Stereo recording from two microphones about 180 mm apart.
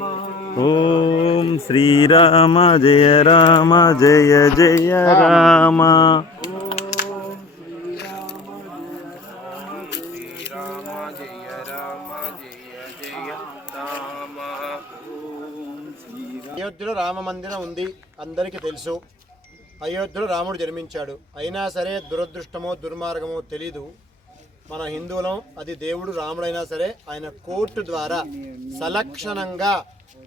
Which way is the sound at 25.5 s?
5° left (ahead or behind).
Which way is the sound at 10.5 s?
Centre (ahead or behind).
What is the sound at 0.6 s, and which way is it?
Mantra, 25° left (ahead or behind).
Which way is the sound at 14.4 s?
Centre (ahead or behind).